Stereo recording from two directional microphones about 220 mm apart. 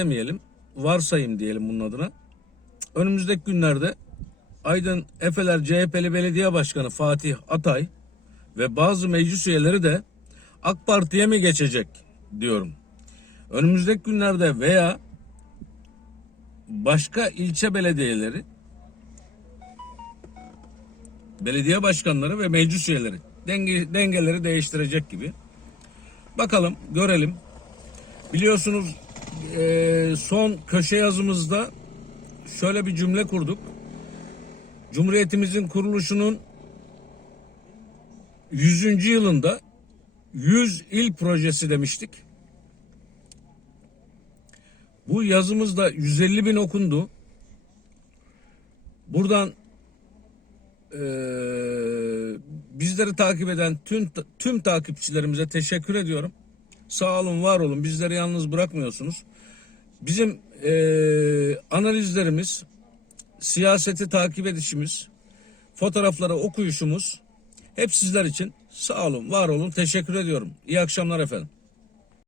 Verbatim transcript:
demeyelim, varsayım diyelim bunun adına. Önümüzdeki günlerde Aydın Efeler C H P'li Belediye Başkanı Fatih Atay ve bazı meclis üyeleri de AK Parti'ye mi geçecek diyorum. Önümüzdeki günlerde veya başka ilçe belediyeleri, belediye başkanları ve meclis üyeleri denge, dengeleri değiştirecek gibi. Bakalım, görelim. Biliyorsunuz e, son köşe yazımızda şöyle bir cümle kurduk. Cumhuriyetimizin kuruluşunun yüzüncü yılında yüz il projesi demiştik. Bu yazımızda yüz elli bin okundu. Buradan e, bizleri takip eden tüm, tüm takipçilerimize teşekkür ediyorum. Sağ olun, var olun. Bizleri yalnız bırakmıyorsunuz. Bizim e, analizlerimiz, siyaseti takip edişimiz, fotoğrafları okuyuşumuz hep sizler için. Sağ olun, var olun. Teşekkür ediyorum. İyi akşamlar efendim.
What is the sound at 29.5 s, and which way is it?
A man's voice, 40° right (ahead or behind).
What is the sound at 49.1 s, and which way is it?
A man's voice, 45° right (ahead or behind).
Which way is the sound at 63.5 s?
40° right (ahead or behind).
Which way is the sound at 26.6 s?
40° right (ahead or behind).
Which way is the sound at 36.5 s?
45° left (ahead or behind).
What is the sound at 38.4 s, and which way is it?
A man's voice, 45° right (ahead or behind).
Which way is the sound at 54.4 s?
40° right (ahead or behind).